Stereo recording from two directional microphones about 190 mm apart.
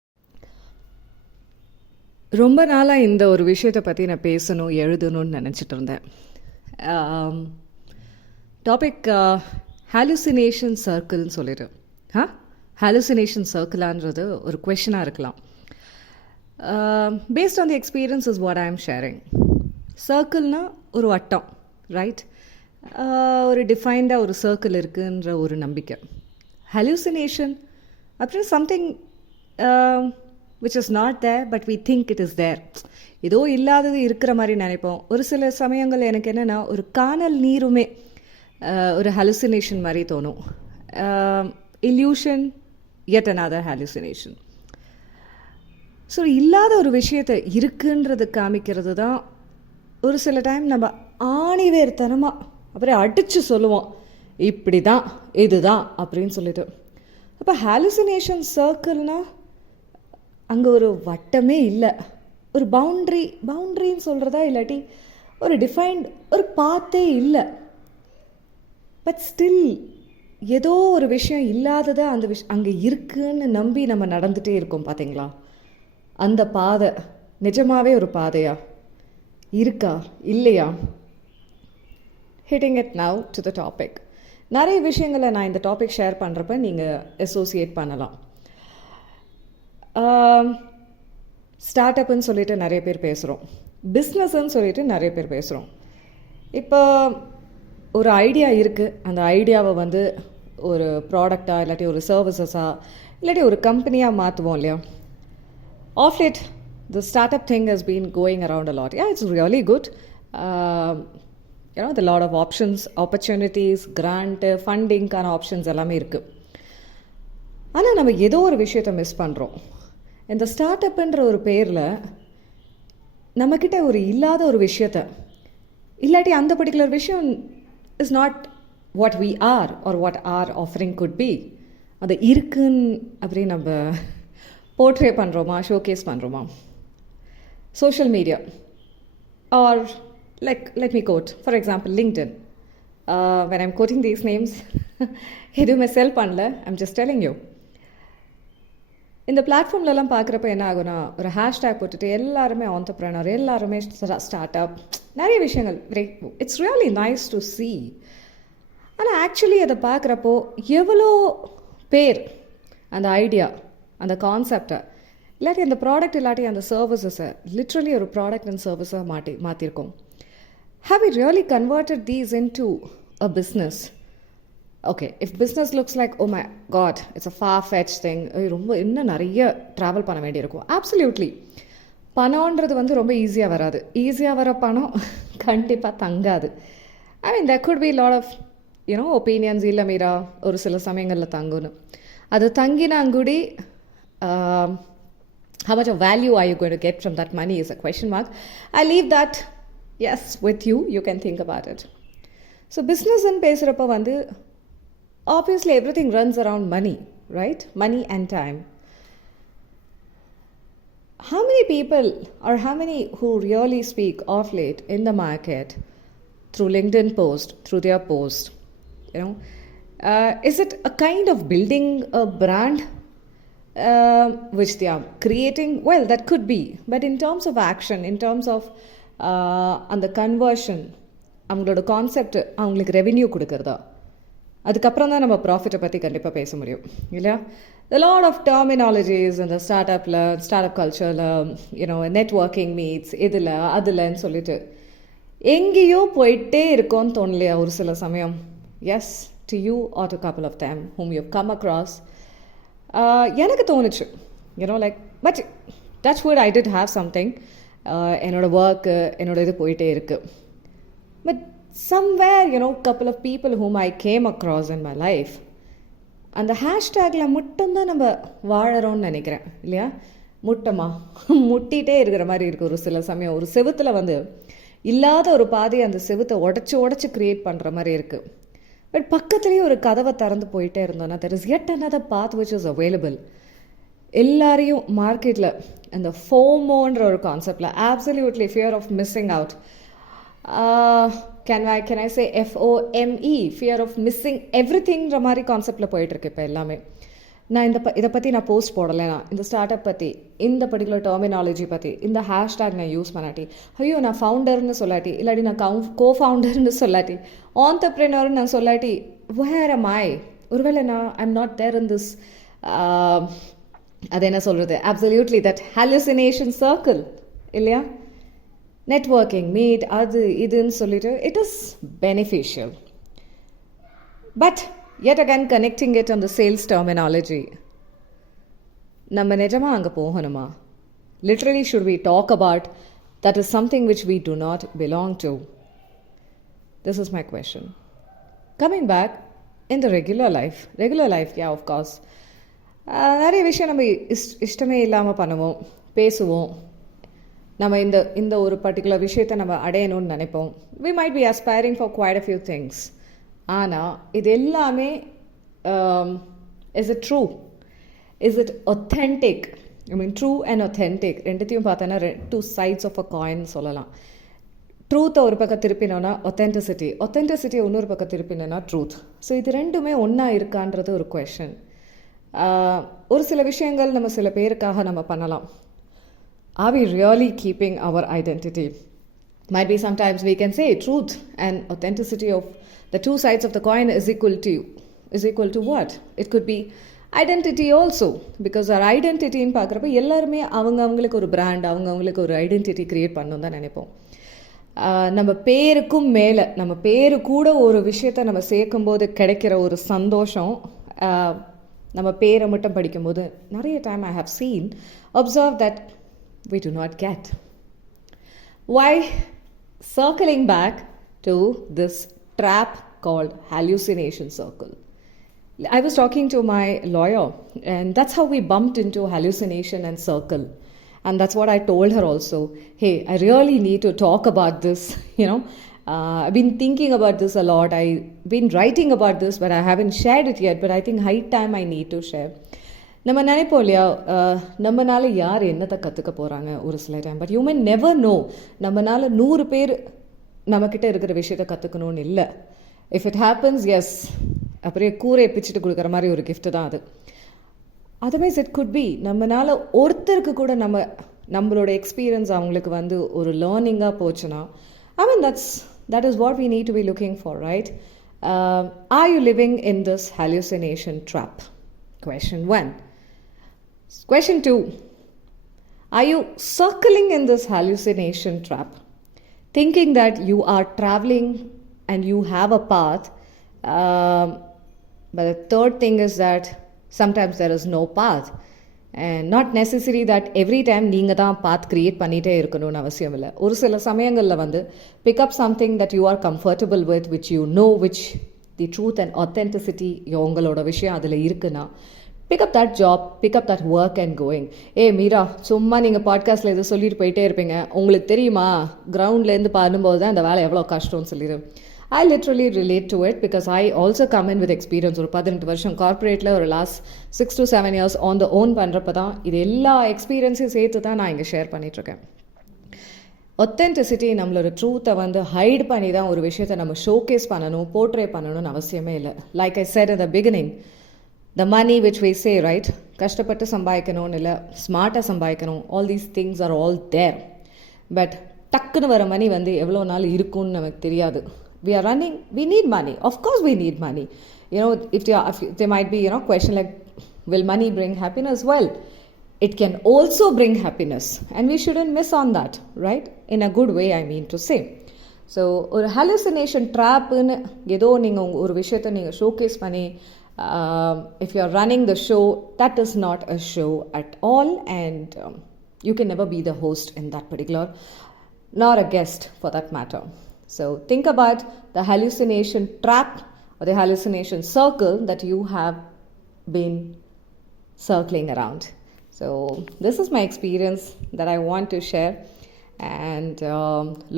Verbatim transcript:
ரொம்ப நாளாக இந்த ஒரு விஷயத்தை பற்றி நான் பேசணும் எழுதணும்னு நினச்சிட்டு இருந்தேன். டாபிக் ஹாலுசினேஷன் சர்க்கிள்னு சொல்லிடு. ஆ ஹாலுசினேஷன் சர்க்கிளான்றது ஒரு கொஷனாக இருக்கலாம். Based on the experience is what I am sharing. சர்க்கிள்னால் ஒரு வட்டம், ரைட்? ஒரு டிஃபைன்டாக ஒரு சர்க்கிள் இருக்குன்ற ஒரு நம்பிக்கை. ஹாலுசினேஷன் அப்புறம் something which is not there but we think it is there. ஏதோ இல்லாதது இருக்கிற மாதிரி நினைப்போம். ஒரு சில சமயங்கள் எனக்கு என்னென்னா ஒரு காணல் நீருமே ஒரு ஹாலுசினேஷன் மாதிரி தோணும். Illusion, yet another hallucination. So இல்லாத ஒரு விஷயத்தை இருக்குன்றது காமிக்கிறது தான் ஒரு சில டைம் நம்ம ஆணிவேர்த்தனமாக அப்புறம் அடித்து சொல்லுவோம், இப்படி தான் இதுதான் அப்படின்னு சொல்லிட்டு. அப்போ ஹாலுசினேஷன் சர்க்கிள்னால் அங்கே ஒரு வட்டமே இல்லை, ஒரு பவுண்ட்ரி பவுண்ட்ரின்னு சொல்கிறதா இல்லாட்டி ஒரு டிஃபைன்ட் ஒரு பாத்தே இல்லை. பட் ஸ்டில் ஏதோ ஒரு விஷயம் இல்லாததை அந்த விஷயம் அங்கே இருக்குன்னு நம்பி நம்ம நடந்துகிட்டே இருக்கோம். பார்த்தீங்களா, அந்த பாதை நிஜமாகவே ஒரு பாதையா இருக்கா இல்லையா? Hitting it now to the topic. நிறைய விஷயங்களை நான் இந்த டாபிக் ஷேர் பண்ணுறப்ப நீங்கள் அசோசியேட் பண்ணலாம். ஸ்டார்ட் அப்புன்னு சொல்லிட்டு நிறைய பேர் பேசுகிறோம், பிஸ்னஸ்ன்னு சொல்லிட்டு நிறைய பேர் பேசுகிறோம். இப்போ ஒரு ஐடியா இருக்குது, அந்த ஐடியாவை வந்து ஒரு ப்ராடக்டாக இல்லாட்டி ஒரு சர்வீசஸாக இல்லாட்டி ஒரு கம்பெனியாக மாற்றுவோம் இல்லையா? Of late the start up thing has been going around a lot. Yeah, it's really good. You know the lot of options, opportunities, grant, ஃபண்டிங்க்கான options எல்லாமே இருக்குது. ஆனால் நம்ம ஏதோ ஒரு விஷயத்தை மிஸ் பண்ணுறோம். இந்த ஸ்டார்ட் அப்புன்ற ஒரு பேரில் நம்மக்கிட்ட ஒரு இல்லாத ஒரு விஷயத்த இல்லாட்டி அந்த பர்டிகுலர் விஷயம் is not what we are R what are offering could be. அது இருக்குன்னு அப்படி நம்ம போர்ட்ரே பண்ணுறோமா, ஷோகேஸ் பண்ணுறோமா? Social media R like let me code for example LinkedIn. When I'm coating these names எதுவுமே செல் பண்ணல, ஐம் ஜஸ்ட் டெல்லிங் யூ. இந்த பிளாட்ஃபார்ம்லலாம் பார்க்குறப்ப என்ன ஆகுனா, ஒரு ஹேஷ்டேக் போட்டுட்டு எல்லாருமே ஆண்டர்ப்ரனர், எல்லாருமே ஸ்டார்ட் அப், நிறைய விஷயங்கள். It's really nice to C. ஆனால் ஆக்சுவலி அதை பார்க்குறப்போ எவ்வளோ பேர் அந்த ஐடியா, அந்த கான்செப்டை இல்லாட்டி அந்த ப்ராடக்ட் இல்லாட்டி அந்த சர்வீசஸை லிட்ரலி ஒரு ப்ராடக்ட் அண்ட் சர்வீஸாக மாட்டி மாற்றிருக்கோம். Have you really converted these in to a business? Okay, if business looks like oh my God it's a for fetch thing, ரொம்ப இன்னும் நிறைய ட்ராவல் பண்ண வேண்டியிருக்கும். ஆப்சல்யூட்லி. பணம்ன்றது வந்து ரொம்ப ஈஸியாக வராது. ஈஸியாக வர பணம் கண்டிப்பாக தங்காது. ஐ மீன் தேர் could be lot of you know opinions, இல்லை மீரா ஒரு சில சமயங்களில் தங்குன்னு. அது தங்கினாங்கூடி how much of value are you going to get from that money is a question mark. I leave that, yes, with you. You can think about it. So business and பேசுகிறப்ப வந்து obviously everything runs around money, right? Money and time. How many people or how many who really speak of late in the market through LinkedIn post, through their post, you know, uh, is it a kind of building a brand uh, which they are creating? Well, that could be, but in terms of action, in terms of uh, and the conversion, அவங்களோட concept அவங்களுக்கு revenue கொடுக்குறதா? அதுக்கப்புறம் தான் நம்ம ப்ராஃபிட்டை பற்றி கண்டிப்பாக பேச முடியும் இல்லையா? த லாட் ஆஃப் டெர்மினாலஜிஸ் இந்த ஸ்டார்ட் அப்பில், ஸ்டார்ட் அப் கல்ச்சரில், யூனோ நெட்வொர்க்கிங் மீட்ஸ் இதில் அதில்ன்னு சொல்லிட்டு எங்கேயோ போயிட்டே இருக்கோன்னு தோணலையா ஒரு சில சமயம்? S, to you are to couple of time whom you come across. எனக்கு தோணுச்சு, you know like bad touch would I did have something. என்னோடய ஒர்க்கு என்னோட இது போயிட்டே இருக்குது. But somewhere, you know, couple of people whom I came across in my life, அந்த ஹேஷ்டேக்கில் மட்டும்தான் நம்ம வாழறோம்னு நினைக்கிறேன் இல்லையா? முட்டமா முட்டிகிட்டே இருக்கிற மாதிரி இருக்குது ஒரு சில சமயம். ஒரு செவுத்தில் வந்து இல்லாத ஒரு பாதையை அந்த செவுத்தை உடச்சி உடச்சி க்ரியேட் பண்ணுற மாதிரி இருக்குது. பட் பக்கத்துலேயே ஒரு கதவை திறந்து போயிட்டே இருந்தோன்னா there is yet another path which is available. எல்லாரையும் மார்க்கெட்டில் அந்த ஃபோமோன்ற ஒரு கான்செப்டில் absolutely fear of missing out, uh, can I can I say F O M E, fear of missing everything ன்ற மாதிரி கான்செப்டில் போயிட்டுருக்கு இப்போ எல்லாமே. நான் இந்த ப இதை பற்றி நான் போஸ்ட் போடலைனா, இந்த ஸ்டார்ட் அப் பற்றி, இந்த பர்டிகுலர் டெர்மினாலஜி பற்றி, இந்த ஹேஷ்டேக் நான் யூஸ் பண்ணாட்டி, ஐயோ நான் ஃபவுண்டர்னு சொல்லாட்டி, இல்லாட்டி நான் கவு கோ ஃபவுண்டர்னு சொல்லாட்டி, ஆண்டர்ப்ரெனர்னு நான் சொல்லாட்டி, வேர் am I? ஒருவேளை நான் I am not there in this, அது என்ன சொல்கிறது, அப்சல்யூட்லி தட் ஹாலுசினேஷன் சர்க்கிள் இல்லையா? நெட்வொர்க்கிங் மீட் அது இதுன்னு சொல்லிட்டு it is beneficial. But yet again connecting it on the sales terminology, நம்ம நிஜமா அங்கே போகணுமா? literally should we talk about that is something which we do not belong to? This is my question. Coming back in the regular life, regular life yeah of course நிறைய விஷயம் நம்ம இஷ் இஷ்டமே இல்லாமல் பண்ணுவோம், பேசுவோம். நம்ம இந்த இந்த ஒரு பர்டிகுலர் விஷயத்தை நம்ம அடையணும்னு நினைப்போம். we might be aspiring for quite a few things. ஆனால் இது எல்லாமே is it true, is it authentic? I mean true and authentic ரெண்டுத்தையும் பார்த்தோன்னா two sides of a coin சொல்லலாம். ட்ரூத்தை ஒரு பக்கம் திருப்பினோன்னா ஒத்தென்டிசிட்டி, ஒத்தென்டிசிட்டியை இன்னொரு பக்கம் திருப்பினோன்னா ட்ரூத். ஸோ இது ரெண்டுமே ஒன்றா இருக்கான்றது ஒரு கொஷன். ஒரு சில விஷயங்கள் நம்ம சில பேருக்காக நம்ம பண்ணலாம். R we really keeping our identity? Might be sometimes we can say truth and authenticity of the two sides of the coin is equal to is equal to what? It could be identity also, because our identity in பார்க்குறப்ப எல்லாருமே அவங்க அவங்களுக்கு ஒரு brand, அவங்க அவங்களுக்கு ஒரு identity create பண்ணணும் தான் நினைப்போம். நம்ம பேருக்கும் மேலே நம்ம பேரு கூட ஒரு விஷயத்தை நம்ம சேர்க்கும்போது கிடைக்கிற ஒரு சந்தோஷம், நம்ம பேரை மட்டும் படிக்கும்போது நிறைய time I have seen observe that we do not get. Why? Circling back to this trap called hallucination circle. I was talking to my lawyer and that's how we bumped into hallucination and circle. And that's what I told her also. Hey, I really need to talk about this, you know. Uh, I've been thinking about this a lot. I've been writing about this, but I haven't shared it yet. But I think high time I need to share. நம்ம நினைப்போம் இல்லையா, நம்மனால யார் என்னத்தை கற்றுக்க போகிறாங்க ஒரு சில time. But you may never know, நம்மனால நூறு பேர் நம்மக்கிட்ட இருக்கிற விஷயத்தை கற்றுக்கணும்னு இல்லை. இஃப் இட் ஹேப்பன்ஸ், எஸ், அப்படியே கூரை பிச்சுட்டு கொடுக்குற மாதிரி ஒரு கிஃப்ட் தான் அது. அதர்வைஸ் இட் குட் பி நம்மனால ஒருத்தருக்கு கூட நம்ம நம்மளோட எக்ஸ்பீரியன்ஸ் அவங்களுக்கு வந்து ஒரு லேர்னிங்காக போச்சுன்னா, ஐ mean that's that is what we need to be looking for, right? Are you living in this hallucination drop? Question one. Question two. Are you circling in this hallucination trap, thinking that you are traveling and you have a path? Um, but the third thing is that sometimes there is no path. And not necessary that every time நீங்கள் தான் path create பண்ணிகிட்டே இருக்கணும்னு அவசியம் இல்லை. ஒரு சில சமயங்களில் வந்து pick up something that you are comfortable with, which you know, which the truth and authenticity உங்களோட விஷயம் அதில் இருக்குன்னா, pick up that job, pick up that work and going. ஏ மீரா, சும்மா நீங்கள் பாட்காஸ்ட்டில் எது சொல்லிட்டு போயிட்டே இருப்பீங்க, உங்களுக்கு தெரியுமா கிரவுண்ட்லேருந்து பாடும்போது தான் இந்த வேலை எவ்வளோ கஷ்டம்னு சொல்லிடு. I literally relate to it because I also come in with experience. ஒரு பதினெட்டு வருஷம் கார்பரேட்டில் ஒரு last six to seven years on the own பண்ணுறப்ப தான் இது எல்லா எக்ஸ்பீரியன்ஸையும் சேர்த்து தான் நான் இங்கே ஷேர் பண்ணிகிட்ருக்கேன். ஒத்தென்டிசிட்டி, நம்மளோட ட்ரூத்தை வந்து ஹைட் பண்ணி தான் ஒரு விஷயத்தை நம்ம ஷோகேஸ் பண்ணணும், போர்ட்ரே பண்ணணும்னு அவசியமே இல்லை. Like I set in the beginning, the money which we say, right, கஷ்டப்பட்டு சம்பாதிக்கணும்னு இல்லை, ஸ்மார்ட்டாக சம்பாதிக்கணும், all these things are all there. But டக்குன்னு வர மணி வந்து எவ்வளோ நாள் இருக்கும்னு நமக்கு தெரியாது. We are running, we need money. Of course we need money. You know, if, you are, if there might be, you know, question like, will money bring happiness? Well, it can also bring happiness. And we shouldn't miss on that, right? In a good way, I mean to say. So, ஒரு hallucination trapன்னு ஏதோ நீங்கள் ஒரு விஷயத்தை நீங்கள் showcase பண்ணி, if you are running the show, that is not a show at all. And um, you can never be the host in that particular, nor a guest for that matter. So think about the hallucination trap or the hallucination circle that you have been circling around. So this is my experience that I want to share, and um,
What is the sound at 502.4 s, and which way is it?
A woman's voice, 35° right (ahead or behind).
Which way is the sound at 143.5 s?
40° right (ahead or behind).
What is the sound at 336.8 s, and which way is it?
A man's voice, 35° right (ahead or behind).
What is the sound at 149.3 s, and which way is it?
A woman's voice, 40° right (ahead or behind).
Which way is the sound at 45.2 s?
40° right (ahead or behind).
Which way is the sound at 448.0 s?
35° right (ahead or behind).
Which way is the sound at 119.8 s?
35° right (ahead or behind).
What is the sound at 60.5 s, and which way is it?
A woman's voice, 30° right (ahead or behind).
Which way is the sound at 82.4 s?
35° right (ahead or behind).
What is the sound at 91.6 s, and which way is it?
A woman's voice, 40° right (ahead or behind).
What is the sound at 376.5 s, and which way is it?
A woman's voice, 35° right (ahead or behind).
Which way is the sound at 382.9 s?
40° right (ahead or behind).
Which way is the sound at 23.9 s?
40° right (ahead or behind).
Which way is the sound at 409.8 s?
40° right (ahead or behind).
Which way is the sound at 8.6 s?
45° right (ahead or behind).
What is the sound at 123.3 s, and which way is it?
A woman's voice, 35° right (ahead or behind).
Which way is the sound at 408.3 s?
40° right (ahead or behind).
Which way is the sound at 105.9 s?
35° right (ahead or behind).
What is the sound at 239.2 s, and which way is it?
A man's voice, 40° right (ahead or behind).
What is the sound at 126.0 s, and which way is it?
A woman's voice, 35° right (ahead or behind).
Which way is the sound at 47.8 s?
40° right (ahead or behind).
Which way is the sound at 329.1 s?
40° right (ahead or behind).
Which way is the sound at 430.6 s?
35° right (ahead or behind).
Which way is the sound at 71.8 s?
35° right (ahead or behind).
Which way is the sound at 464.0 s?
40° right (ahead or behind).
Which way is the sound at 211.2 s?
35° right (ahead or behind).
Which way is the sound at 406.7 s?
40° right (ahead or behind).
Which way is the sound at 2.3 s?
50° right (ahead or behind).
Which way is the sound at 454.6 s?
30° right (ahead or behind).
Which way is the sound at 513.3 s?
40° right (ahead or behind).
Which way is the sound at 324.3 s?
40° right (ahead or behind).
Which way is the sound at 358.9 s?
35° right (ahead or behind).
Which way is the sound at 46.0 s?
40° right (ahead or behind).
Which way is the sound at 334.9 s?
30° right (ahead or behind).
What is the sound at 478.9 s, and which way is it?
A woman's voice, 40° right (ahead or behind).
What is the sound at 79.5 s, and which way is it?
A woman's voice, 40° right (ahead or behind).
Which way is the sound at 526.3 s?
35° right (ahead or behind).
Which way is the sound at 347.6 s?
35° right (ahead or behind).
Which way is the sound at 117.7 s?
35° right (ahead or behind).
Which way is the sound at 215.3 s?
40° right (ahead or behind).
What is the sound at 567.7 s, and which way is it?
Speech, 30° right (ahead or behind).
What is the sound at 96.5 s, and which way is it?
A woman's voice, 35° right (ahead or behind).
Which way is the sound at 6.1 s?
35° right (ahead or behind).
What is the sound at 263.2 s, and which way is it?
Speech, 35° right (ahead or behind).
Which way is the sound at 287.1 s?
40° right (ahead or behind).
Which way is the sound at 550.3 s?
30° right (ahead or behind).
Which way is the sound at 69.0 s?
35° right (ahead or behind).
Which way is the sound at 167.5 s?
40° right (ahead or behind).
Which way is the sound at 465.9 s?
40° right (ahead or behind).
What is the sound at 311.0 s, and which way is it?
A woman's voice, 35° right (ahead or behind).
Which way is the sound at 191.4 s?
40° right (ahead or behind).